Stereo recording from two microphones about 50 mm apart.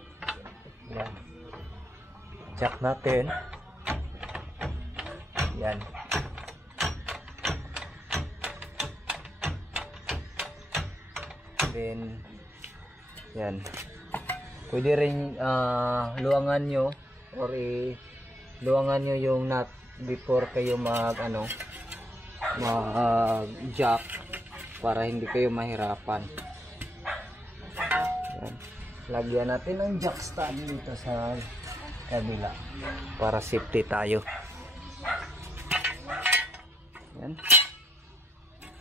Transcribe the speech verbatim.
Yan. Check natin. Yan. Then, yan. Pwede rin uh, luwangan nyo or i luwangan nyo yung nut before kayo mag ano mag uh, jack para hindi kayo mahirapan. Yan. Lagyan natin ng jack stand dito sa kabila para safety tayo. Yan.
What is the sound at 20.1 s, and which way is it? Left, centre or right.
Speech, right.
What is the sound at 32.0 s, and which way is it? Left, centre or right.
A man's voice, right.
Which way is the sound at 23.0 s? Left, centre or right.
Right.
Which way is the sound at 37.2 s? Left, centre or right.
Right.